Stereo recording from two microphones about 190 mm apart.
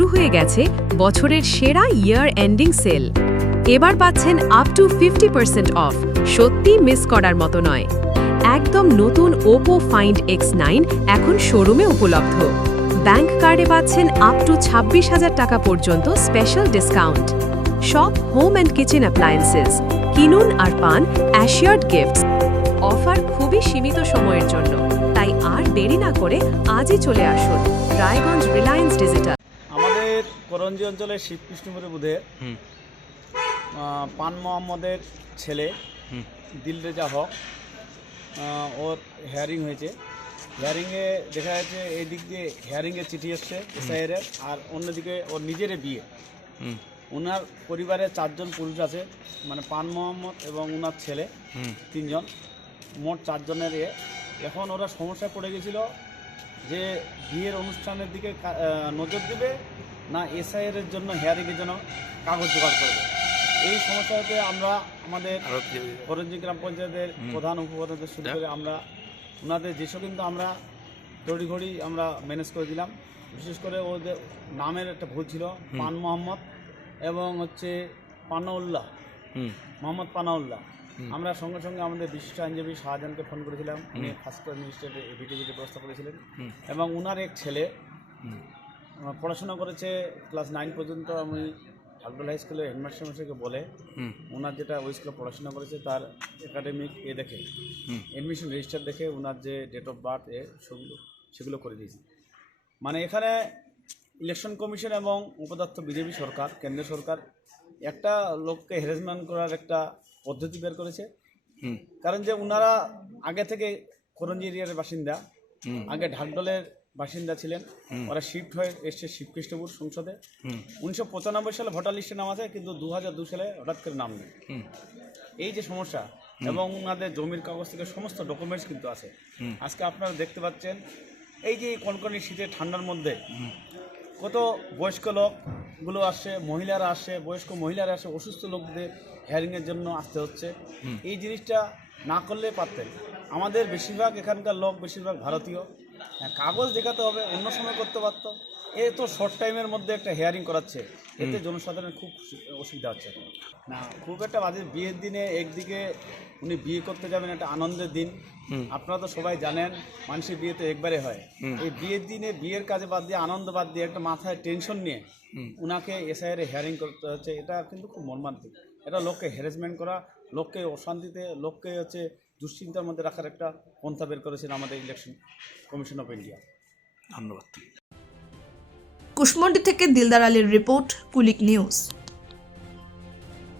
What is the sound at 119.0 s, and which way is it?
A man's voice, 30° right (ahead or behind).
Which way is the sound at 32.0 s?
Centre (ahead or behind).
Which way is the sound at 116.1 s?
30° right (ahead or behind).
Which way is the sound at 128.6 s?
35° right (ahead or behind).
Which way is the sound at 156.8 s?
30° right (ahead or behind).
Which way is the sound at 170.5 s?
30° right (ahead or behind).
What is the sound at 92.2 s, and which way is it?
A man's voice, 30° right (ahead or behind).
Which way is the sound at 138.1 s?
30° right (ahead or behind).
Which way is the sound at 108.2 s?
35° right (ahead or behind).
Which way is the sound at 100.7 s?
25° right (ahead or behind).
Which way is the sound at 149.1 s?
15° right (ahead or behind).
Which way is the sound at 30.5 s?
25° right (ahead or behind).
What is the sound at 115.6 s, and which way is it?
Speech, 5° right (ahead or behind).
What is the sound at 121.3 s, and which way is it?
Speech, 30° right (ahead or behind).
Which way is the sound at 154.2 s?
10° right (ahead or behind).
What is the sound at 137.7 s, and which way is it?
A man's voice, 5° right (ahead or behind).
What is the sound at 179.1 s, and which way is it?
Speech, centre (ahead or behind).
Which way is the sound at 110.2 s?
30° right (ahead or behind).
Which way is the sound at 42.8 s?
10° right (ahead or behind).